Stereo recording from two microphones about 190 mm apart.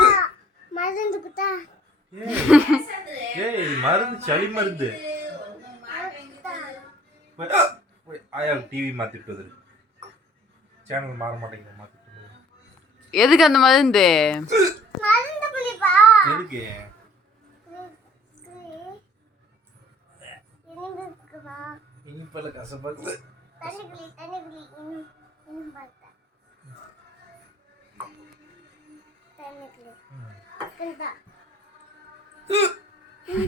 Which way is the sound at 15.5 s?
10° left (ahead or behind).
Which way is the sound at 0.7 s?
40° left (ahead or behind).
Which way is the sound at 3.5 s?
35° right (ahead or behind).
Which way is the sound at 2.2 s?
5° right (ahead or behind).